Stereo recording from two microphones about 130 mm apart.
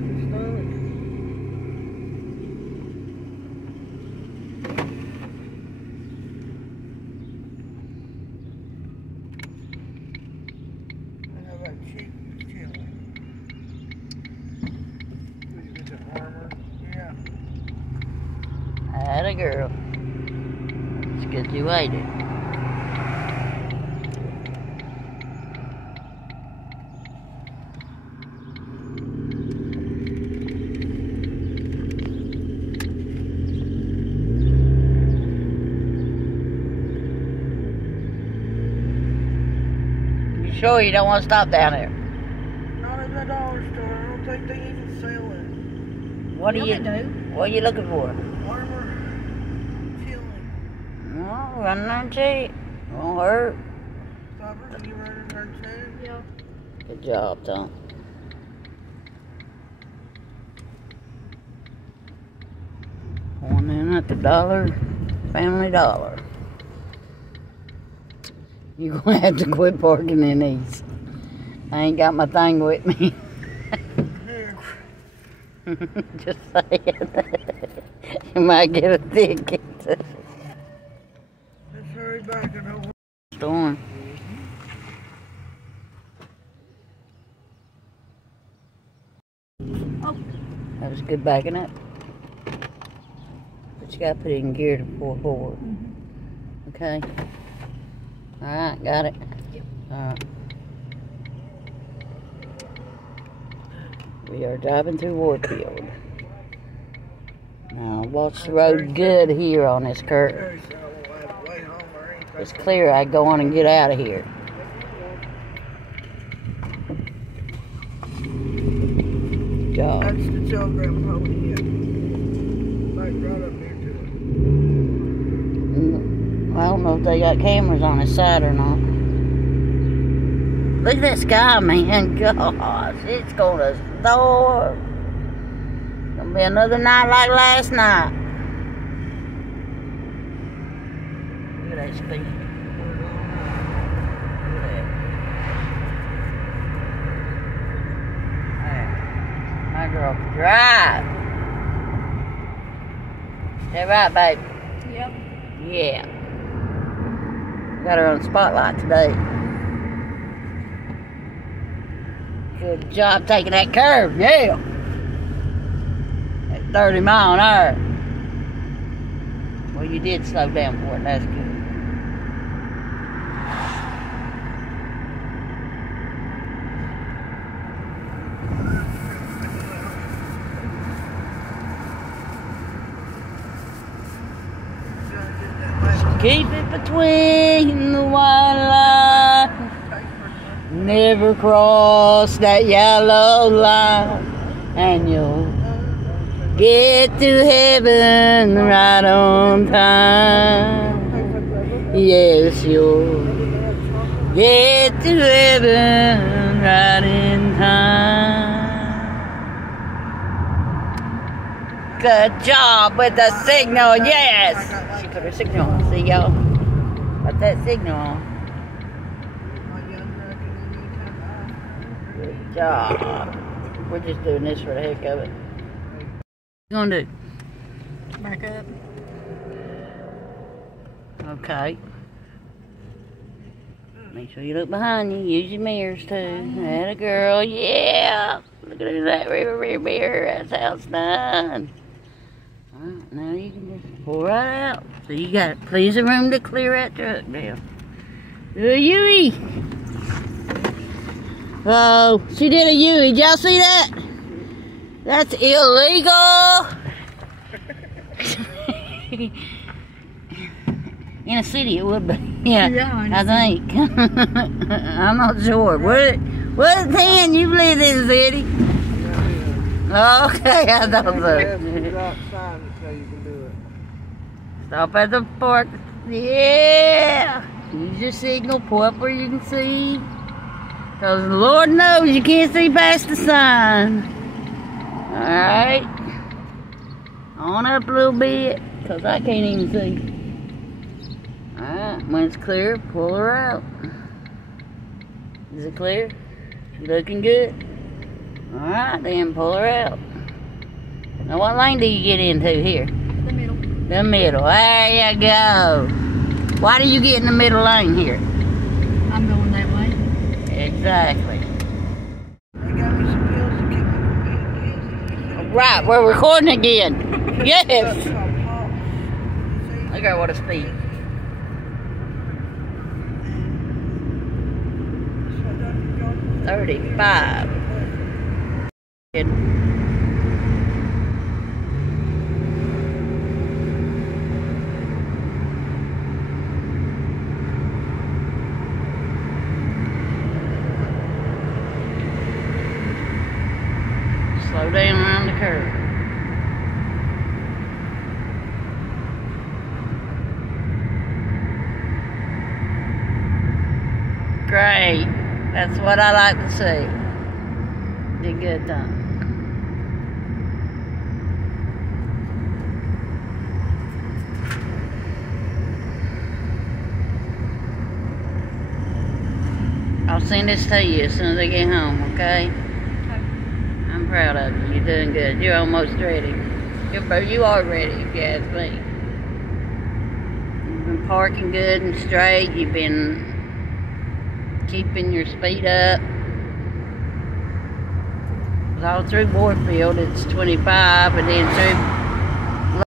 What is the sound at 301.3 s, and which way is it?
Speech, 15° left (ahead or behind).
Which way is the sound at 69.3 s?
30° left (ahead or behind).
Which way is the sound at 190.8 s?
5° left (ahead or behind).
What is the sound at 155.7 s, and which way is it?
Speech, 15° left (ahead or behind).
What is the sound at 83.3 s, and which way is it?
Speech, 15° left (ahead or behind).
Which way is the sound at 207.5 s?
5° left (ahead or behind).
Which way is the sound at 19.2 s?
Centre (ahead or behind).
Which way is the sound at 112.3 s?
30° left (ahead or behind).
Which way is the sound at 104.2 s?
35° left (ahead or behind).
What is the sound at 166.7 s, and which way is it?
Speech, centre (ahead or behind).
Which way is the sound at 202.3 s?
10° left (ahead or behind).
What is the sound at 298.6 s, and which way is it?
Speech, 20° left (ahead or behind).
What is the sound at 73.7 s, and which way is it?
Vehicle, centre (ahead or behind).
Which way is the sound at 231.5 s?
Centre (ahead or behind).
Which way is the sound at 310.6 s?
20° left (ahead or behind).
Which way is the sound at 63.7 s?
15° left (ahead or behind).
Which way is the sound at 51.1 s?
15° left (ahead or behind).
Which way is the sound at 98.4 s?
30° left (ahead or behind).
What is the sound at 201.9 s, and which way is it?
Speech, 30° left (ahead or behind).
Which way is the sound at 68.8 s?
30° left (ahead or behind).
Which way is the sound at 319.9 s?
10° right (ahead or behind).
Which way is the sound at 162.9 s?
5° left (ahead or behind).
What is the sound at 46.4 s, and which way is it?
Speech, 15° left (ahead or behind).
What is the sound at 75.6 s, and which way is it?
Speech, 5° left (ahead or behind).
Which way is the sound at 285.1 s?
15° left (ahead or behind).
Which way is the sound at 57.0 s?
35° left (ahead or behind).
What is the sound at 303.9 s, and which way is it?
Speech, 20° left (ahead or behind).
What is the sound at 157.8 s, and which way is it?
Speech, 25° left (ahead or behind).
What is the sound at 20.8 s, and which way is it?
Vehicle, 15° left (ahead or behind).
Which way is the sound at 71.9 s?
15° left (ahead or behind).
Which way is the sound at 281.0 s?
25° left (ahead or behind).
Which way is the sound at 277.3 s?
20° left (ahead or behind).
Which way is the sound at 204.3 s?
20° left (ahead or behind).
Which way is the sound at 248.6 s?
15° left (ahead or behind).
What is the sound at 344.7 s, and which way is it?
Vehicle, 5° left (ahead or behind).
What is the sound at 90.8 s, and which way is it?
A man's voice, 25° left (ahead or behind).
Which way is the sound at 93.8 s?
20° left (ahead or behind).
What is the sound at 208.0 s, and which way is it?
Mantra, 5° left (ahead or behind).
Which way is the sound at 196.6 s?
20° left (ahead or behind).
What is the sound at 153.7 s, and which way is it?
Speech, 15° left (ahead or behind).